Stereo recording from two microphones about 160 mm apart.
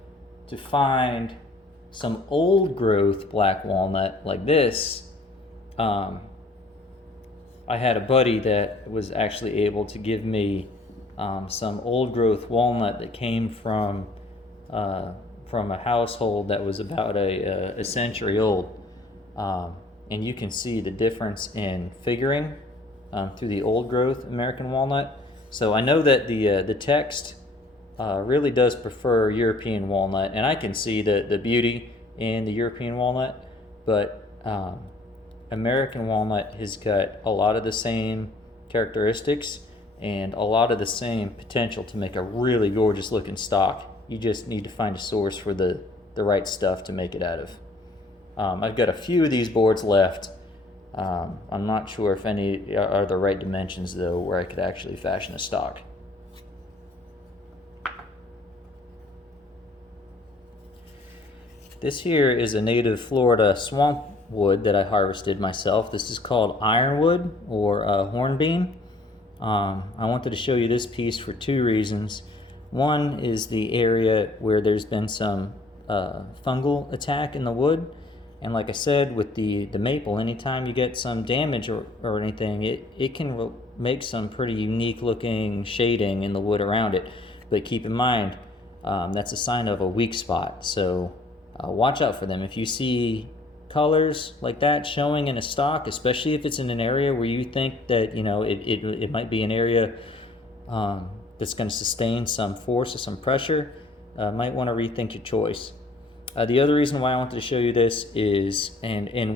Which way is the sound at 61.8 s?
30° left (ahead or behind).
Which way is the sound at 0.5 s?
30° left (ahead or behind).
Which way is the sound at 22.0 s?
30° left (ahead or behind).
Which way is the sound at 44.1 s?
30° left (ahead or behind).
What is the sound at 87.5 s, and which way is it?
Speech, 30° left (ahead or behind).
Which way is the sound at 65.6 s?
30° left (ahead or behind).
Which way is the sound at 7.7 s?
40° left (ahead or behind).